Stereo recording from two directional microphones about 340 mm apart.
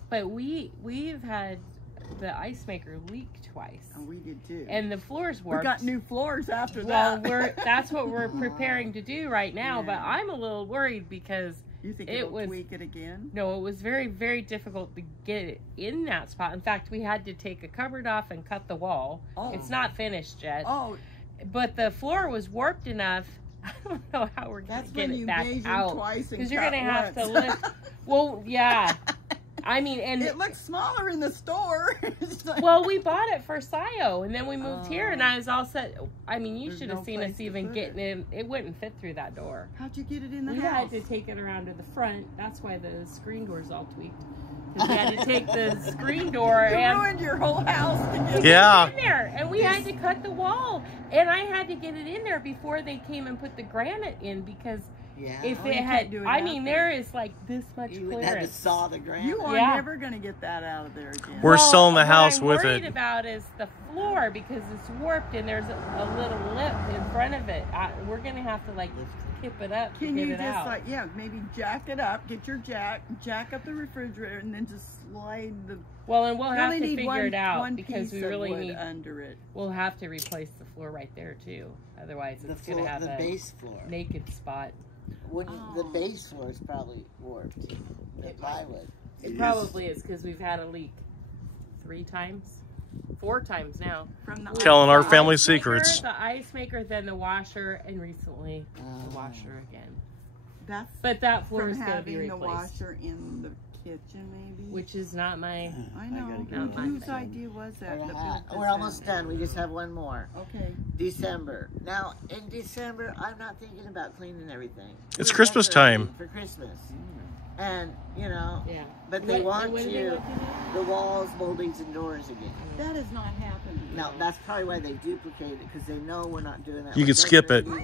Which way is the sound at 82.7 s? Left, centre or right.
Left.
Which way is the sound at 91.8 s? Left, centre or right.
Centre.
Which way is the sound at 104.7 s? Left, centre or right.
Right.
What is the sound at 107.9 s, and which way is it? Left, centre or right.
Speech, centre.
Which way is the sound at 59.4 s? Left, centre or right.
Centre.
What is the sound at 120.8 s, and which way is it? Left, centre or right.
Speech, centre.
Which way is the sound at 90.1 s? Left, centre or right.
Centre.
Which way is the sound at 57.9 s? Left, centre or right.
Left.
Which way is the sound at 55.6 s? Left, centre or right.
Centre.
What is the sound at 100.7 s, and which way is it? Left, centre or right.
Speech, centre.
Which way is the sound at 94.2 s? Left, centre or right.
Centre.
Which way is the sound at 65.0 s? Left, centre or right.
Centre.